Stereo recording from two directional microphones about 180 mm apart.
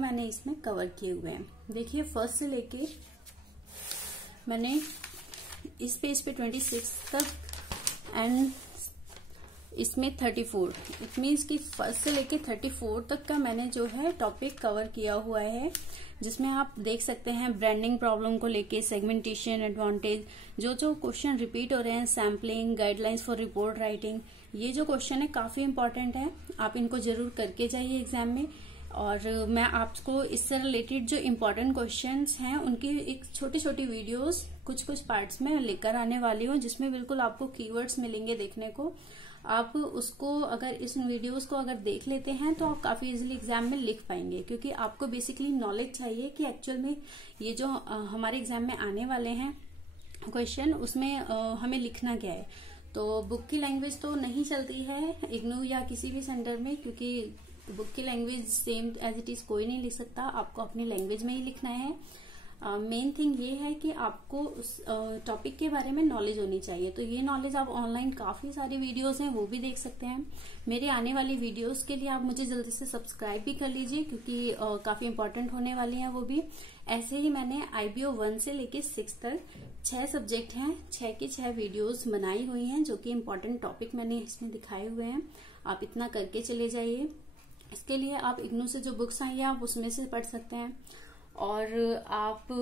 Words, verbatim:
मैंने इसमें कवर किए हुए हैं। देखिए फर्स्ट से लेके मैंने इस पेज पे छब्बीस तक एंड इसमें चौंतीस, इट मीन्स कि फर्स्ट से लेके चौंतीस तक का मैंने जो है टॉपिक कवर किया हुआ है, जिसमें आप देख सकते हैं ब्रांडिंग प्रॉब्लम को लेके, सेगमेंटेशन, एडवांटेज, जो जो क्वेश्चन रिपीट हो रहे हैं, sampling, guidelines for report writing, ये जो क्वेश्चन है काफी इंपॉर्टेंट है, आप इनको जरूर करके जाइए एग्जाम में। और मैं आपको इससे रिलेटेड जो इम्पोर्टेंट क्वेश्चंस हैं उनकी एक छोटी छोटी वीडियोस कुछ कुछ पार्ट्स में लेकर आने वाली हूँ, जिसमें बिल्कुल आपको कीवर्ड्स मिलेंगे देखने को। आप उसको अगर इस वीडियोस को अगर देख लेते हैं तो आप काफी इजीली एग्जाम में लिख पाएंगे, क्योंकि आपको बेसिकली नॉलेज चाहिए कि एक्चुअल में ये जो हमारे एग्जाम में आने वाले हैं क्वेश्चन, उसमें हमें लिखना क्या है। तो बुक की लैंग्वेज तो नहीं चलती है इग्नू या किसी भी सेंटर में, क्योंकि बुक की language same as it is कोई नहीं लिख सकता, आपको अपनी लैंग्वेज में ही लिखना है। मेन uh, थिंग ये है कि आपको उस टॉपिक uh, के बारे में नॉलेज होनी चाहिए। तो ये नॉलेज आप ऑनलाइन काफी सारी वीडियोस हैं वो भी देख सकते हैं। मेरे आने वाली वीडियोस के लिए आप मुझे जल्दी से सब्सक्राइब भी कर लीजिए, क्योंकि uh, काफी इंपॉर्टेंट होने वाली हैं वो भी। ऐसे ही मैंने आईबीओ वन से लेके सिक्स तक छह सब्जेक्ट हैं, छह की छह वीडियोस बनाई हुई हैं, जो कि इम्पोर्टेंट टॉपिक मैंने इसमें दिखाए हुए हैं। आप इतना करके चले जाइए। इसके लिए आप इग्नू से जो बुक्स आई है आप उसमें से पढ़ सकते हैं, और आप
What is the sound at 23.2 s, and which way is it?
A woman's voice, 35° right (ahead or behind).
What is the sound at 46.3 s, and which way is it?
A woman's voice, 25° right (ahead or behind).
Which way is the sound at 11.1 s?
25° right (ahead or behind).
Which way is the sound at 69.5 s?
30° right (ahead or behind).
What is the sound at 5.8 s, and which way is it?
Speech, 30° right (ahead or behind).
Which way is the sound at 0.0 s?
20° right (ahead or behind).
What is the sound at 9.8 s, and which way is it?
A woman's voice, 30° right (ahead or behind).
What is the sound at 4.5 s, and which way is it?
Speech, 25° right (ahead or behind).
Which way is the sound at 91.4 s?
10° right (ahead or behind).